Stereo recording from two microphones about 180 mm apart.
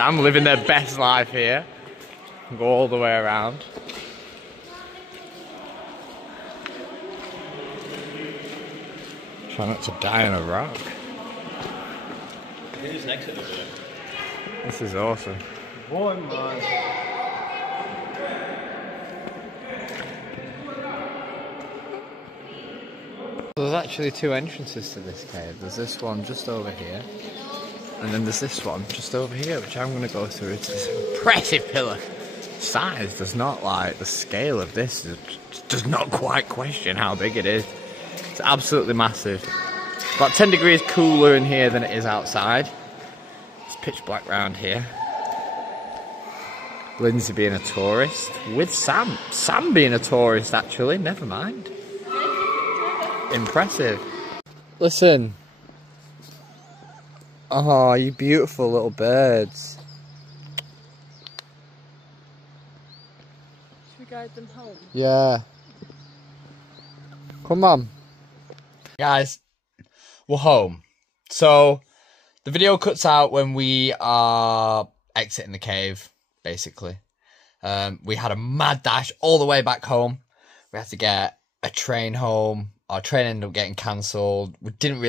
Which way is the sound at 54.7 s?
35° right (ahead or behind).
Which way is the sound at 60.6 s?
20° right (ahead or behind).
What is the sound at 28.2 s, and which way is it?
Speech, centre (ahead or behind).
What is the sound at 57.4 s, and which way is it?
Speech, 25° right (ahead or behind).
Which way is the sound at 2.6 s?
15° right (ahead or behind).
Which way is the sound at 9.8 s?
45° right (ahead or behind).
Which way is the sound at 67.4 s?
20° right (ahead or behind).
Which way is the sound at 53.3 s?
10° right (ahead or behind).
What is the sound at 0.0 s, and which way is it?
A man's voice, 15° right (ahead or behind).